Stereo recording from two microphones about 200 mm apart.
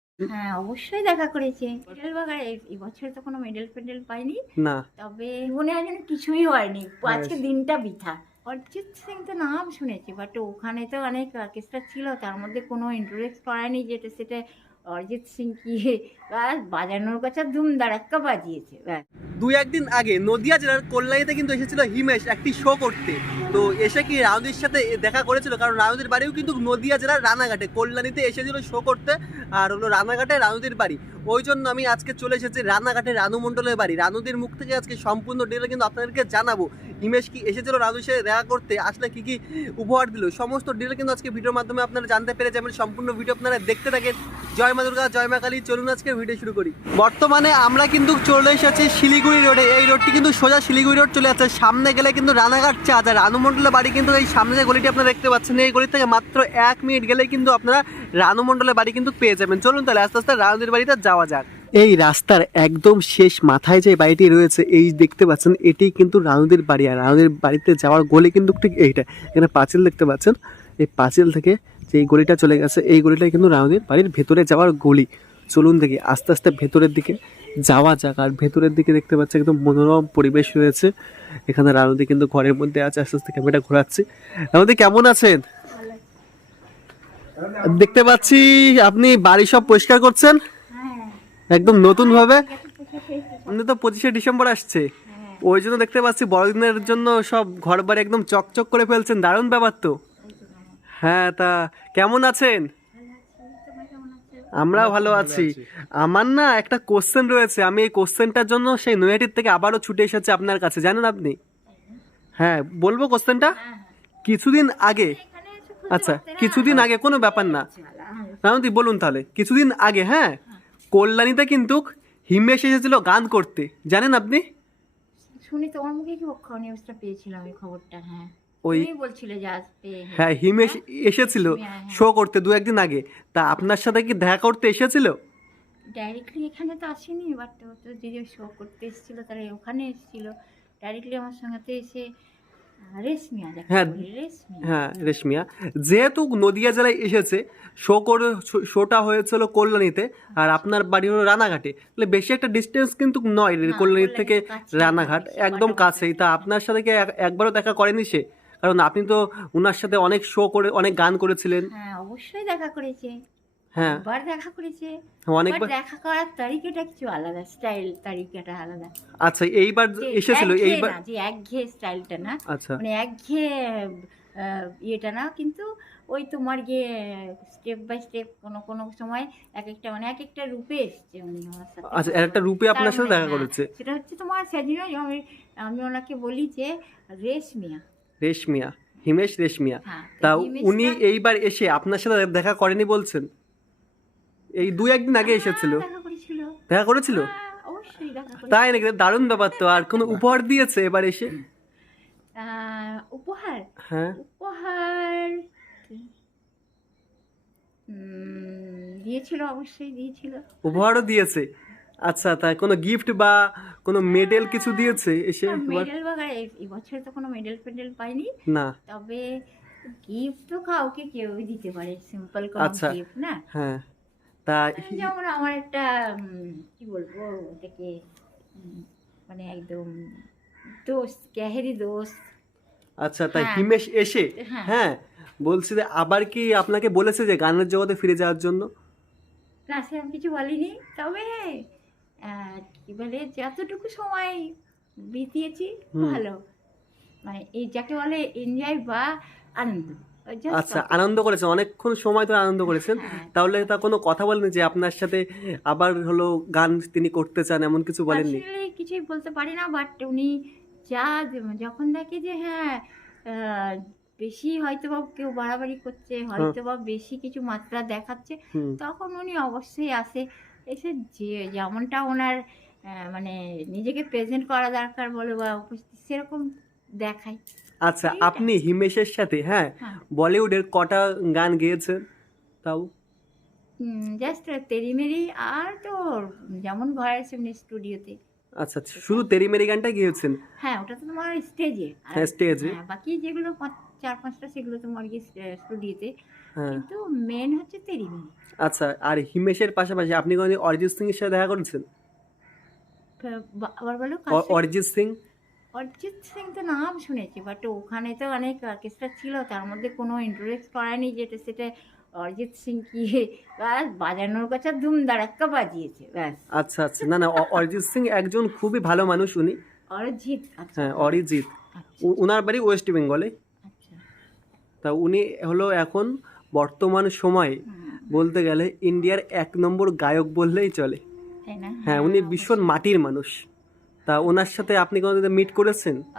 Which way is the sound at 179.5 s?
Centre (ahead or behind).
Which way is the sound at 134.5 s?
10° left (ahead or behind).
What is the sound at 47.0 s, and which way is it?
Speech, 20° left (ahead or behind).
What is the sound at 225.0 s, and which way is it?
A woman's voice, 5° right (ahead or behind).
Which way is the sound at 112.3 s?
10° left (ahead or behind).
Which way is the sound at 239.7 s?
5° right (ahead or behind).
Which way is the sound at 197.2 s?
Centre (ahead or behind).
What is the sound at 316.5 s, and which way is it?
A man's voice, 10° left (ahead or behind).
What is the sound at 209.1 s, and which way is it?
A woman's voice, centre (ahead or behind).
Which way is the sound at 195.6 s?
5° left (ahead or behind).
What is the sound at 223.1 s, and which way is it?
A woman's voice, 10° right (ahead or behind).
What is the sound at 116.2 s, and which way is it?
Speech, 10° left (ahead or behind).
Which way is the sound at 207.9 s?
Centre (ahead or behind).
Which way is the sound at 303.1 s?
Centre (ahead or behind).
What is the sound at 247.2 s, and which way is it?
A woman's voice, centre (ahead or behind).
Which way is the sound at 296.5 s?
10° left (ahead or behind).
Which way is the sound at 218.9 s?
Centre (ahead or behind).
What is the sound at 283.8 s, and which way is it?
A woman's voice, 5° left (ahead or behind).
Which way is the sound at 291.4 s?
Centre (ahead or behind).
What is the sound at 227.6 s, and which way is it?
A woman's voice, centre (ahead or behind).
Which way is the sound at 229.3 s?
Centre (ahead or behind).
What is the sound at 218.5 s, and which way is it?
Speech, 10° left (ahead or behind).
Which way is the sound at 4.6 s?
10° left (ahead or behind).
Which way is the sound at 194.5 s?
10° left (ahead or behind).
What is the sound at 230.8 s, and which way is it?
A woman's voice, centre (ahead or behind).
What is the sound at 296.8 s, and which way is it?
A woman's voice, centre (ahead or behind).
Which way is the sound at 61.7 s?
20° left (ahead or behind).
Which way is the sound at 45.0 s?
Centre (ahead or behind).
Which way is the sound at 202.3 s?
Centre (ahead or behind).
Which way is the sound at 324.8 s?
5° left (ahead or behind).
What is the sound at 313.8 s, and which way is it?
Speech, centre (ahead or behind).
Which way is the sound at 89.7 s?
15° left (ahead or behind).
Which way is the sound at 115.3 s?
5° left (ahead or behind).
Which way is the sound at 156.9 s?
10° left (ahead or behind).